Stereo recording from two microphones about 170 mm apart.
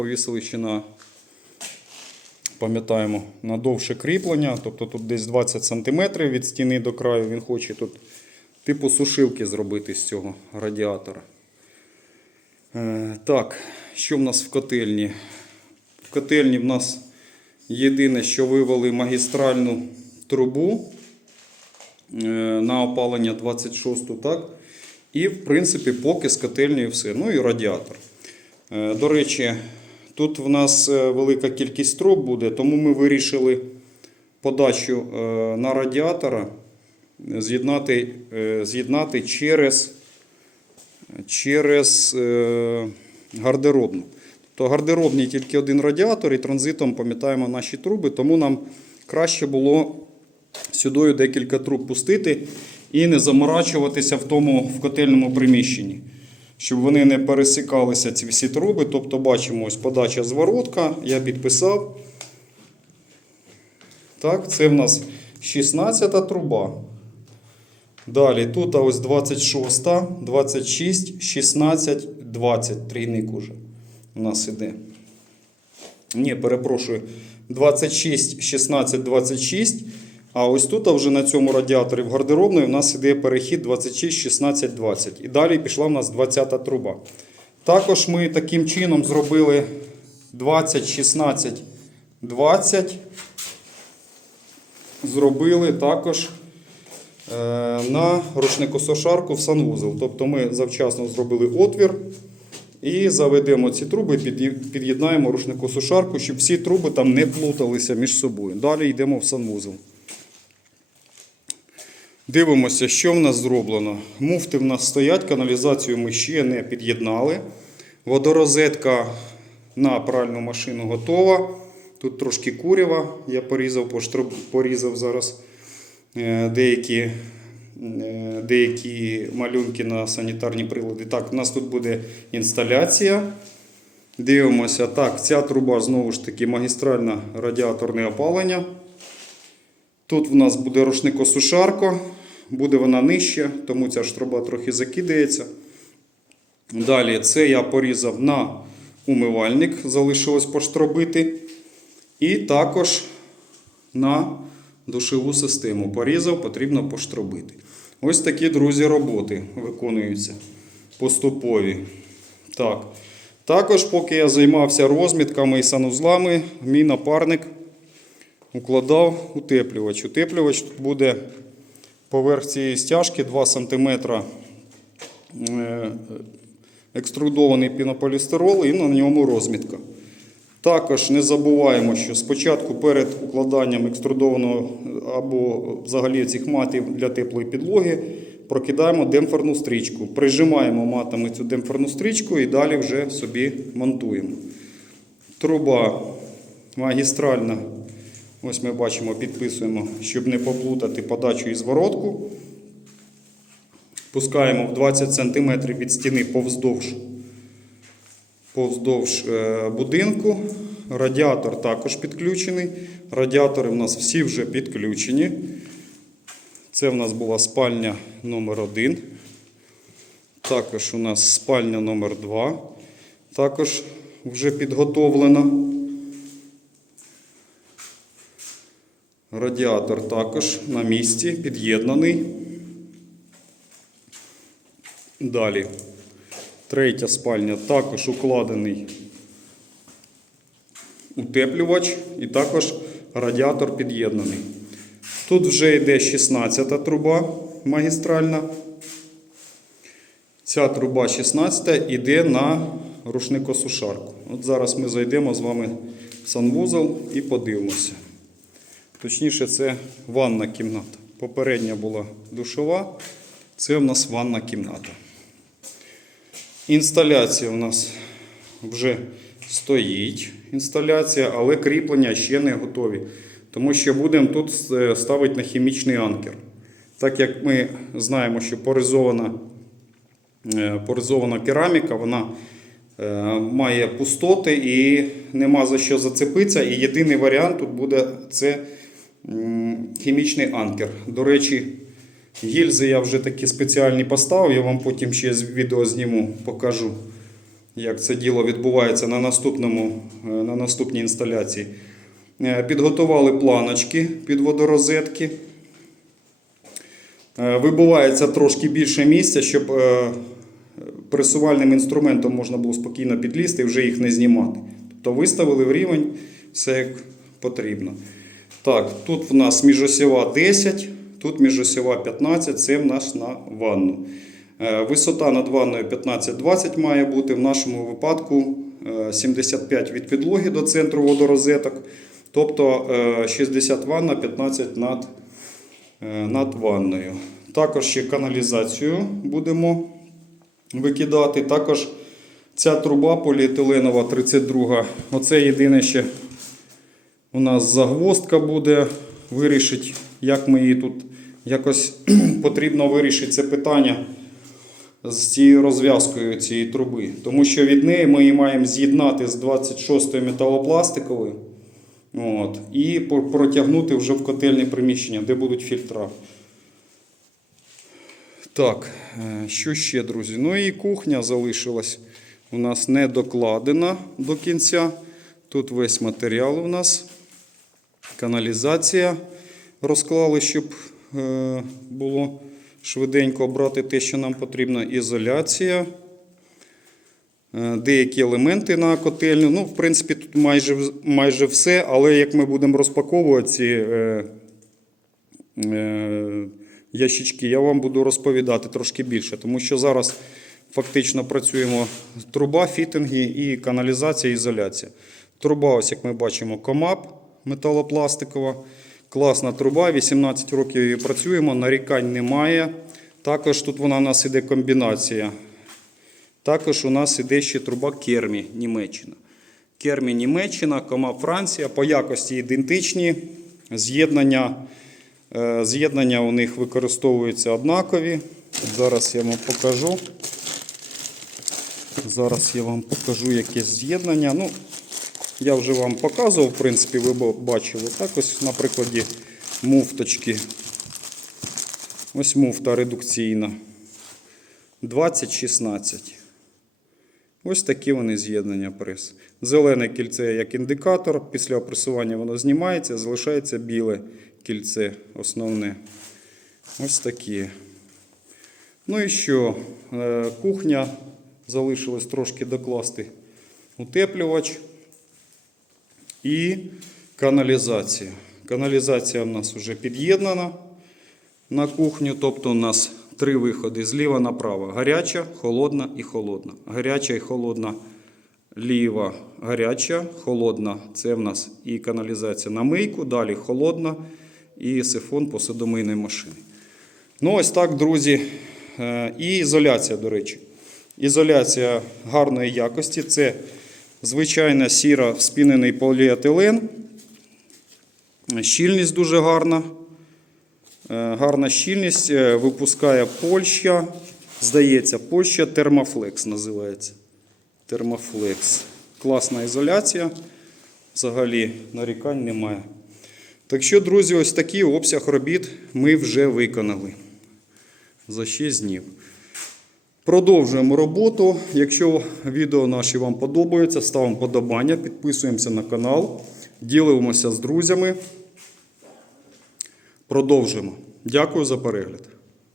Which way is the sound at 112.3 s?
5° right (ahead or behind).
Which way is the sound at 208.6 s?
5° right (ahead or behind).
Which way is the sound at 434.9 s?
25° right (ahead or behind).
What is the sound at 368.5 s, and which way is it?
Speech, 5° right (ahead or behind).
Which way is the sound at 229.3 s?
5° right (ahead or behind).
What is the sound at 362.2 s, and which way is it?
A man's voice, 5° right (ahead or behind).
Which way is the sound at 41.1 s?
5° right (ahead or behind).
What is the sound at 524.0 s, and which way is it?
A man's voice, 5° right (ahead or behind).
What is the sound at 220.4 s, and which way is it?
A man's voice, 5° right (ahead or behind).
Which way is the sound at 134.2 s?
5° right (ahead or behind).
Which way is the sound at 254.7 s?
5° right (ahead or behind).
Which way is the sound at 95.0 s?
5° right (ahead or behind).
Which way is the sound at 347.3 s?
5° right (ahead or behind).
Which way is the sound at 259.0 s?
10° right (ahead or behind).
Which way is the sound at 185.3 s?
5° right (ahead or behind).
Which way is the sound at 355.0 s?
5° right (ahead or behind).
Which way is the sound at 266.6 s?
Centre (ahead or behind).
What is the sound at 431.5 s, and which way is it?
Crumpling, 20° right (ahead or behind).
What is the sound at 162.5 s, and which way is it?
A man's voice, 10° right (ahead or behind).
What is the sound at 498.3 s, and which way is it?
A man's voice, centre (ahead or behind).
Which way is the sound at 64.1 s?
5° right (ahead or behind).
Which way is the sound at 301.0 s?
5° right (ahead or behind).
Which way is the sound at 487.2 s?
Centre (ahead or behind).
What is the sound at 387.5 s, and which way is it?
A man's voice, 5° right (ahead or behind).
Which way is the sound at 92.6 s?
5° right (ahead or behind).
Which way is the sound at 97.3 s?
5° right (ahead or behind).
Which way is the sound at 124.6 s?
15° right (ahead or behind).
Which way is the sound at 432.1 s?
10° right (ahead or behind).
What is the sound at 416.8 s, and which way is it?
Speech, centre (ahead or behind).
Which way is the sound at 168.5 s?
5° right (ahead or behind).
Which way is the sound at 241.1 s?
5° right (ahead or behind).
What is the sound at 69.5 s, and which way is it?
Speech, centre (ahead or behind).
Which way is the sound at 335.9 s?
5° right (ahead or behind).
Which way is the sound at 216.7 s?
10° right (ahead or behind).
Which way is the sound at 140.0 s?
5° right (ahead or behind).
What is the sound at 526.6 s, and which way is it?
A man's voice, 5° right (ahead or behind).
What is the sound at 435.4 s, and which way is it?
Speech, 10° right (ahead or behind).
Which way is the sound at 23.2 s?
5° right (ahead or behind).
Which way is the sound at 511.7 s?
15° left (ahead or behind).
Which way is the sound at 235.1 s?
10° right (ahead or behind).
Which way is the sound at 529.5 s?
5° right (ahead or behind).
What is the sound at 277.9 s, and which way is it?
Speech, 5° right (ahead or behind).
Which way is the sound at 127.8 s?
15° right (ahead or behind).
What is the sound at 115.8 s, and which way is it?
Speech, 5° right (ahead or behind).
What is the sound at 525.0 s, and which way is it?
Speech, 20° right (ahead or behind).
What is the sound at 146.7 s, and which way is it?
A man's voice, 5° right (ahead or behind).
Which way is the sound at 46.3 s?
5° right (ahead or behind).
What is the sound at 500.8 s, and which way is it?
A man's voice, 5° right (ahead or behind).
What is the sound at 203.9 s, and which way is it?
Speech, 5° right (ahead or behind).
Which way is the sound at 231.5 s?
5° right (ahead or behind).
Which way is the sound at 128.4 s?
5° right (ahead or behind).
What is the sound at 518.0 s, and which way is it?
A man's voice, 5° right (ahead or behind).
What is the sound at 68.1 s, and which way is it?
A man's voice, centre (ahead or behind).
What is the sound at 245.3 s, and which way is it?
A man's voice, 5° right (ahead or behind).